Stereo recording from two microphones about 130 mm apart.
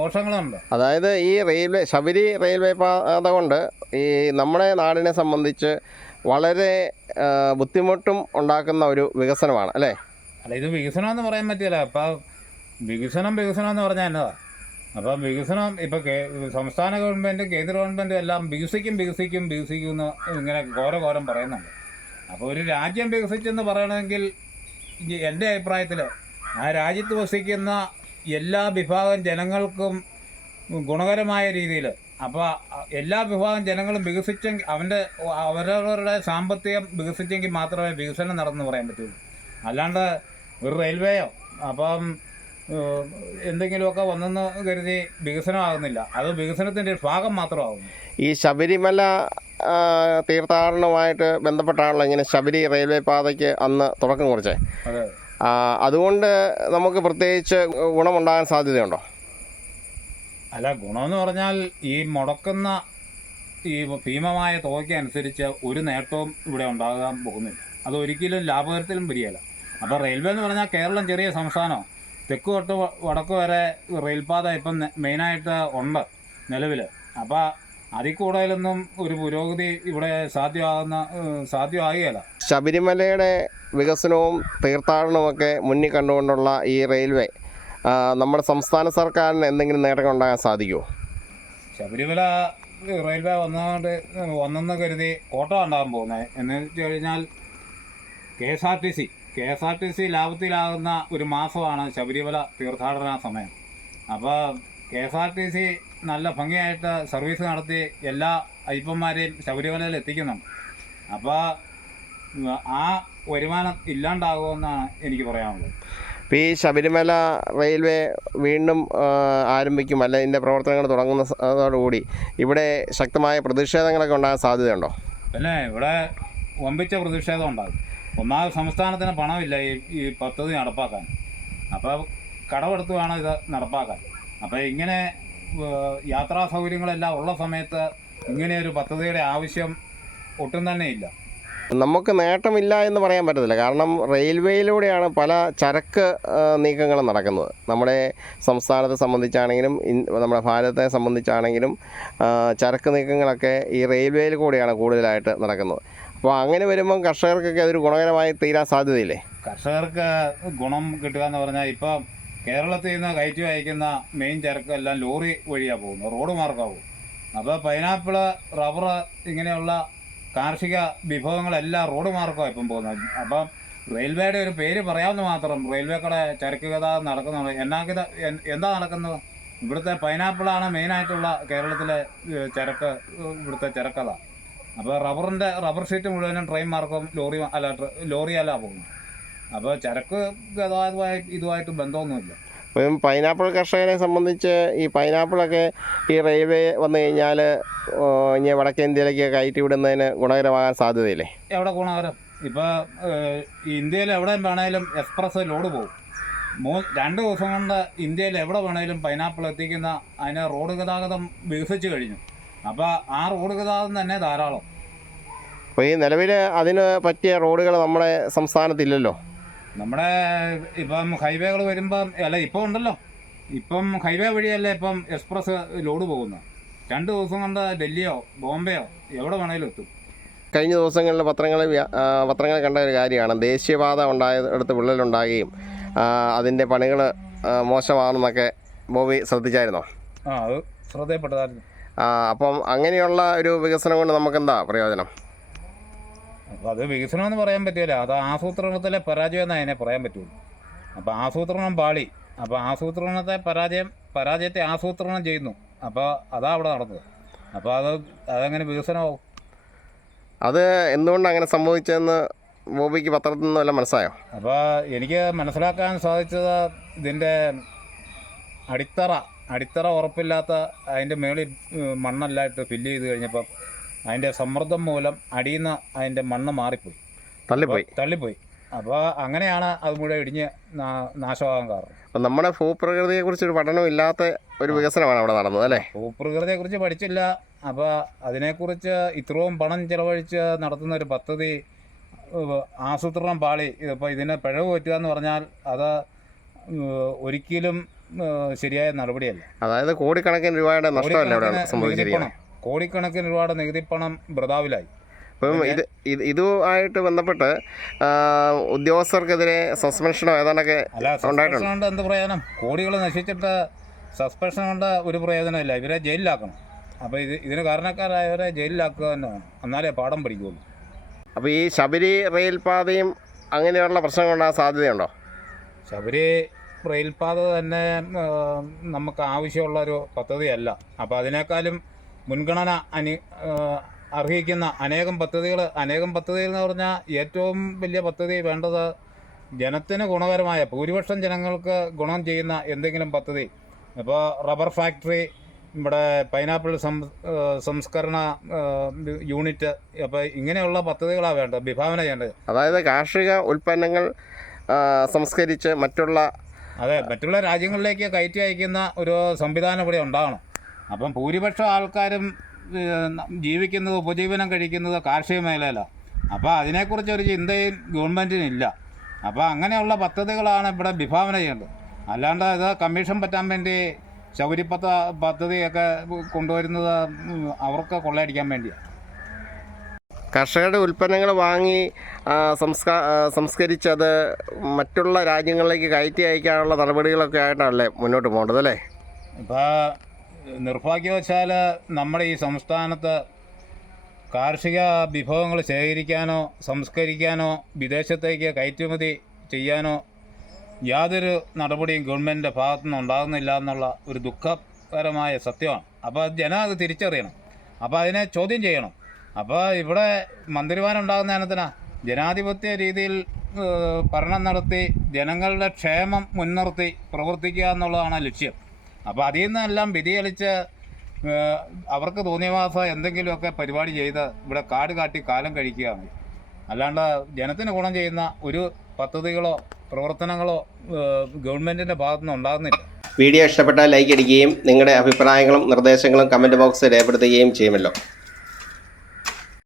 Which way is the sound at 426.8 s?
10° right (ahead or behind).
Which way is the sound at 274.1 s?
35° right (ahead or behind).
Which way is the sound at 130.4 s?
30° right (ahead or behind).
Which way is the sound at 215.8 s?
10° right (ahead or behind).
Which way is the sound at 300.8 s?
5° right (ahead or behind).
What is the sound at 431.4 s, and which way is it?
Speech, 10° right (ahead or behind).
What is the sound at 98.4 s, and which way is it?
Speech, 15° right (ahead or behind).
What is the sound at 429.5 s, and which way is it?
Speech, 10° right (ahead or behind).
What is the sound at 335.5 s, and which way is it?
Speech, 25° right (ahead or behind).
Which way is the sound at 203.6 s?
45° right (ahead or behind).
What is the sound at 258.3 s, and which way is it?
Speech, 15° right (ahead or behind).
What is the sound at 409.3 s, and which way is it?
Speech, 10° right (ahead or behind).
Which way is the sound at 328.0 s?
40° right (ahead or behind).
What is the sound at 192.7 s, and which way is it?
Speech, 10° right (ahead or behind).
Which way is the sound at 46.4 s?
Centre (ahead or behind).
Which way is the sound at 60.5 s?
Centre (ahead or behind).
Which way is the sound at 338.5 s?
40° right (ahead or behind).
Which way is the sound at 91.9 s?
15° right (ahead or behind).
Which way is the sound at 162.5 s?
15° right (ahead or behind).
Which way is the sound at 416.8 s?
10° right (ahead or behind).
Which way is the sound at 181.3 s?
5° right (ahead or behind).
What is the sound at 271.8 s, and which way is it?
Speech, 5° right (ahead or behind).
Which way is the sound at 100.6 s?
15° right (ahead or behind).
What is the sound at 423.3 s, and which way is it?
Speech, 10° right (ahead or behind).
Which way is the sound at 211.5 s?
Centre (ahead or behind).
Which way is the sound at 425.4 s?
10° left (ahead or behind).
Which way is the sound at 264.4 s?
30° right (ahead or behind).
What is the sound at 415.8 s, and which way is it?
Speech, 10° right (ahead or behind).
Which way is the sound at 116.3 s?
5° right (ahead or behind).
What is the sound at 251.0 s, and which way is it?
A man's voice, 35° right (ahead or behind).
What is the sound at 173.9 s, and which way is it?
A man's voice, 10° right (ahead or behind).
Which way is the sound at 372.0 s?
35° right (ahead or behind).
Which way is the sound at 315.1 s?
20° right (ahead or behind).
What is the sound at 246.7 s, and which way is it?
A man's voice, 30° right (ahead or behind).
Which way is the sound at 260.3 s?
5° right (ahead or behind).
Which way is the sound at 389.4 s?
Centre (ahead or behind).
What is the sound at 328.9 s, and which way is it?
Speech, 45° right (ahead or behind).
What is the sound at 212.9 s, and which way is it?
Speech, 25° right (ahead or behind).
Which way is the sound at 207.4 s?
5° right (ahead or behind).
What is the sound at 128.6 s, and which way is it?
Speech, 35° right (ahead or behind).